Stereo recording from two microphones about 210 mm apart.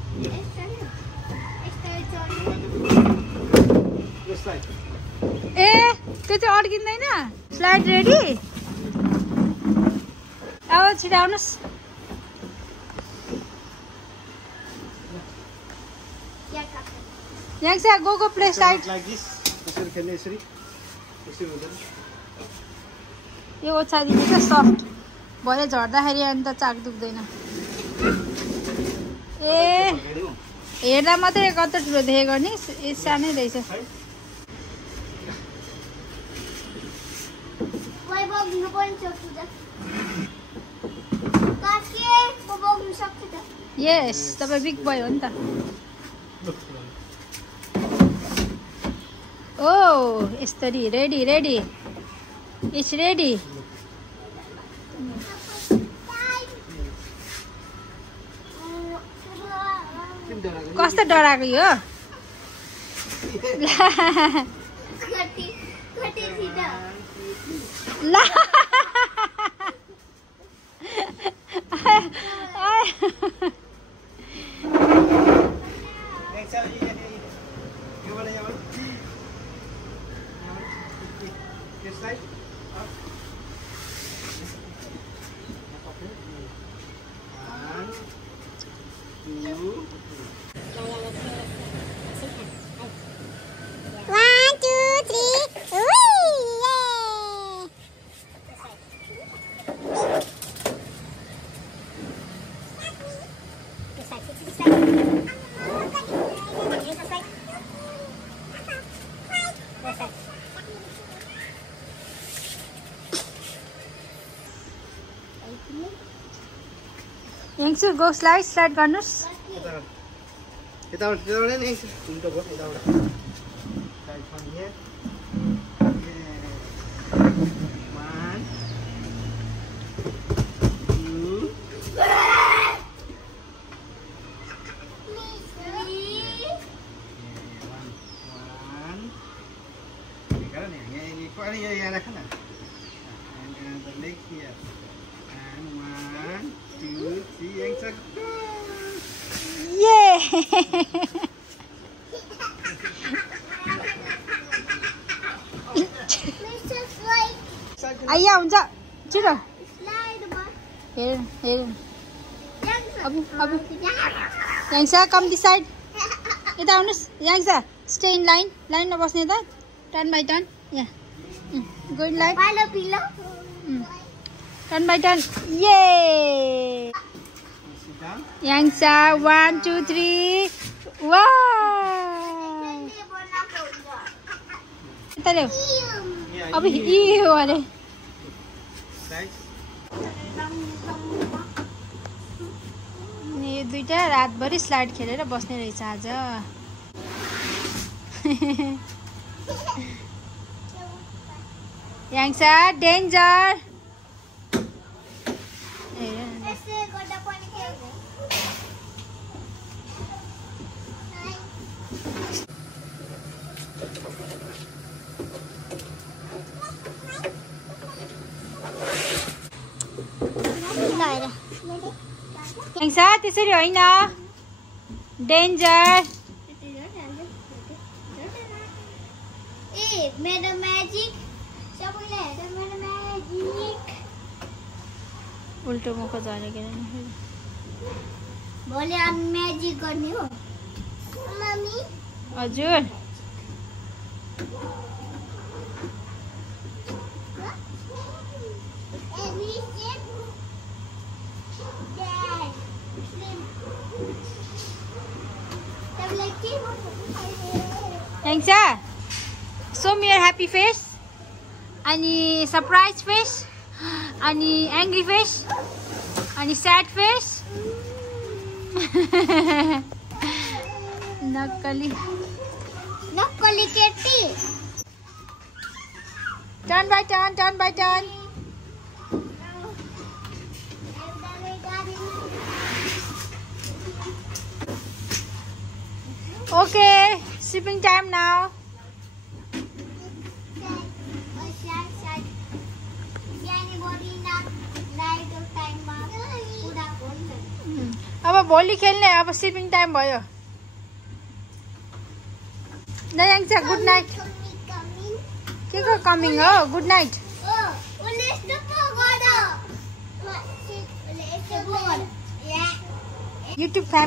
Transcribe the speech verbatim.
ए त्यो चाहिँ अड्किँदैन slide ready अब छिटो आउनुहोस् यहाँ से गो गो प्ले साइड यो ओछाइदिनु क्या सफ्ट भरे झर्दाखेरि अन्त चाक दुख्दैन ए हेर्दा मात्रै कति ठुलो देखेको नि सानै रहेछ यस तपाईँ बिग बोय हो नि त ओ यसरी रेडी रेडी इट्स रेडी कस्तो डराएको यो ला यहाँसु गो स्लाइड स्लाइड गर्नुस् यताबाट यताबाट नि उल्टो गो यताबाट side from here one two one sekarang ni ini kau ni yang ada kan and then the leg here and one two three yang sek yeah आइया हुन्छ छिटो हेर हेर अब अब यहाँ छ कम दिस साइड यता आउनुस् यहाँ छ स्टे इन लाइन लाइनमा बस्ने त टर्न बाई टर्न यहाँ गो in line Turn by turn. Yay! Yang sa one, two, three. Wow! Kita lihat. Apa iyo ada? Ini duita रातभरि स्लाइड खेलेर बस्ने रहेछ आज. Yangsa danger. Yangsa त्यसरी हैन. Danger. ए मेरो म्याजिक सबैले हेर्दा मेरो म्याजिक उल्टो मुख झरेको नि. भोलि हामी म्याजिक गर्ने हो मम्मी. हजुर Yangsa, show me your happy face, any surprised face, any angry face, any sad face. Nakali, nakali ketty. Turn by turn, turn by turn. Okay, sleeping time now. अब भोलि खेल्ने. अब स्लिपिङ टाइम भयो. ल याङ्सा good night. के को coming हो? Good night. YouTube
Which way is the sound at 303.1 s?
10° left (ahead or behind).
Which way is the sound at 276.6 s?
10° left (ahead or behind).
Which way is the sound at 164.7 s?
15° right (ahead or behind).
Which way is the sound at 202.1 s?
5° left (ahead or behind).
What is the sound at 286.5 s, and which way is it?
A woman's voice, 5° left (ahead or behind).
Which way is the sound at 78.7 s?
10° right (ahead or behind).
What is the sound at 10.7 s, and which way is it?
A woman's voice, 10° right (ahead or behind).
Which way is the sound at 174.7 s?
5° right (ahead or behind).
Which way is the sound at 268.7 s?
5° left (ahead or behind).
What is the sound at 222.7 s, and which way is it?
A woman's voice, 5° left (ahead or behind).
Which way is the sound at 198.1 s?
5° left (ahead or behind).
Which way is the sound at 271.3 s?
5° left (ahead or behind).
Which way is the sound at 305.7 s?
10° left (ahead or behind).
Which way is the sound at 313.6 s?
10° left (ahead or behind).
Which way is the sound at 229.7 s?
40° left (ahead or behind).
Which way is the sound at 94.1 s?
Centre (ahead or behind).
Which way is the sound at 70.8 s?
5° right (ahead or behind).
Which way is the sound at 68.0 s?
5° right (ahead or behind).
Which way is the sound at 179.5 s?
5° right (ahead or behind).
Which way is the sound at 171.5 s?
20° right (ahead or behind).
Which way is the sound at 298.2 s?
5° left (ahead or behind).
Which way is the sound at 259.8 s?
Centre (ahead or behind).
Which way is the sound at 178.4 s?
5° right (ahead or behind).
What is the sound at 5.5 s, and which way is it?
Speech, 5° right (ahead or behind).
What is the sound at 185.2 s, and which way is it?
A child's voice, 5° right (ahead or behind).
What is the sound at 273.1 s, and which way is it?
A child's voice, 40° left (ahead or behind).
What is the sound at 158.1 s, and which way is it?
A child's voice, 15° right (ahead or behind).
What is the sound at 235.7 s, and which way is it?
Speech, 5° left (ahead or behind).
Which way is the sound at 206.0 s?
5° left (ahead or behind).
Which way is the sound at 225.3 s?
5° left (ahead or behind).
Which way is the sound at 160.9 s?
15° right (ahead or behind).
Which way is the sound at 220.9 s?
5° left (ahead or behind).